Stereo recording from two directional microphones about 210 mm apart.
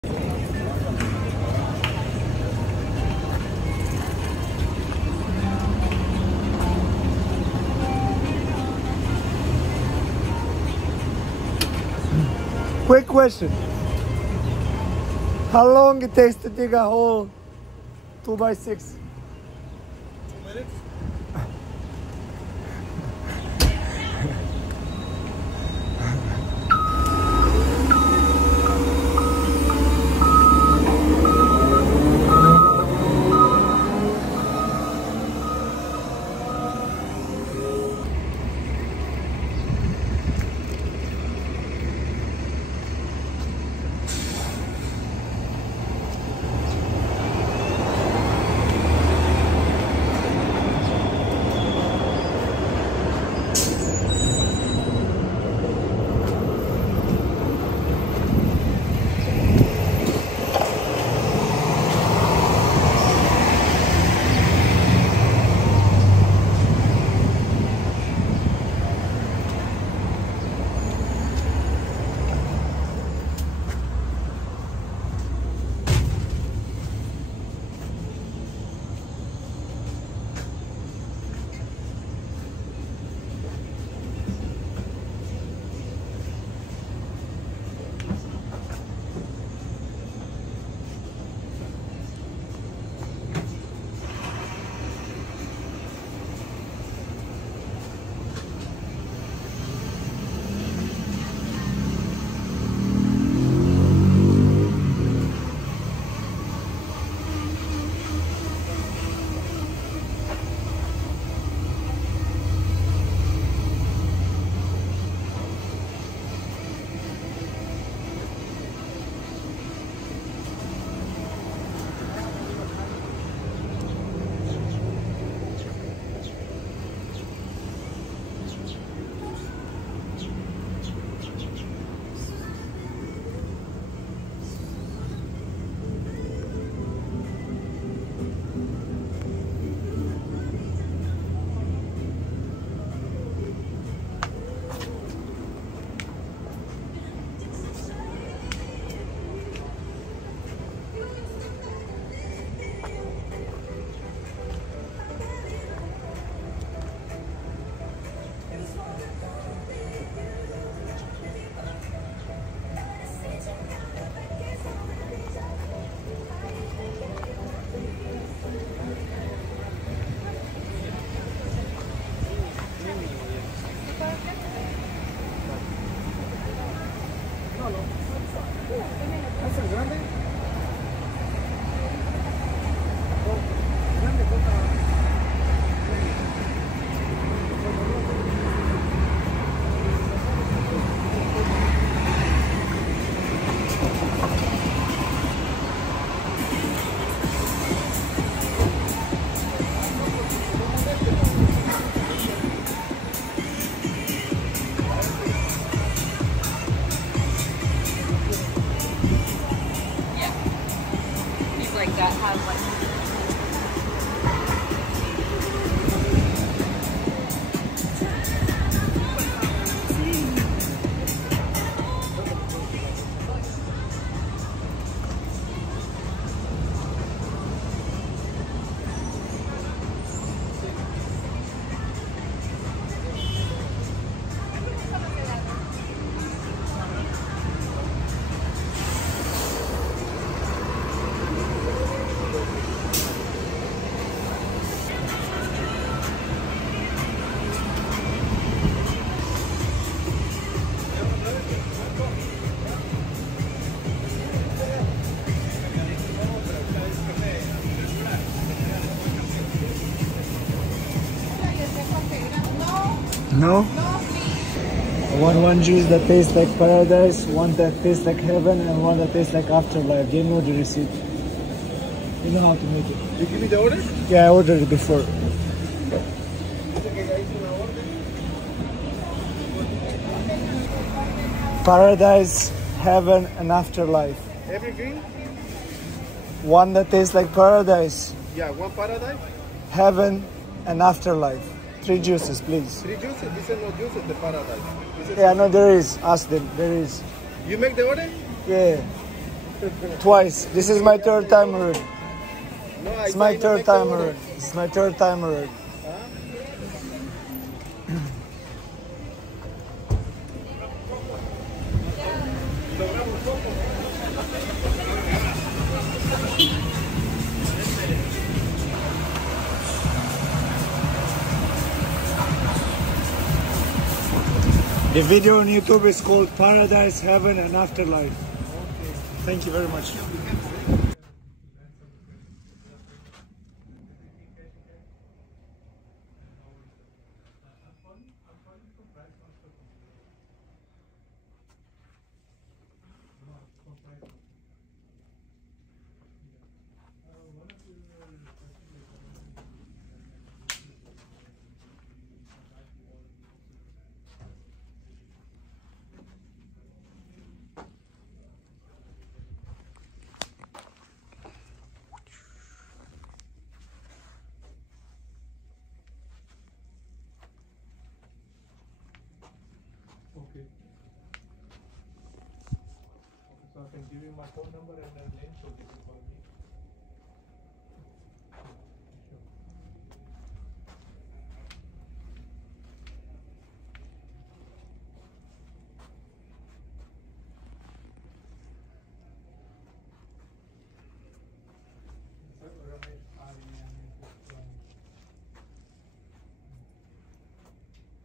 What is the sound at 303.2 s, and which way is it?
A man's voice, 20° right (ahead or behind).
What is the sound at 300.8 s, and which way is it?
A man's voice, 20° right (ahead or behind).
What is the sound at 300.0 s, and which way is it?
Speech, centre (ahead or behind).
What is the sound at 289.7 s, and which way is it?
Speech, 15° right (ahead or behind).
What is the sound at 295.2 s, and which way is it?
Speech, 15° right (ahead or behind).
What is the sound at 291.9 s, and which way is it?
Speech, 15° right (ahead or behind).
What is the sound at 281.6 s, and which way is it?
Speech, centre (ahead or behind).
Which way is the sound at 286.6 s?
15° right (ahead or behind).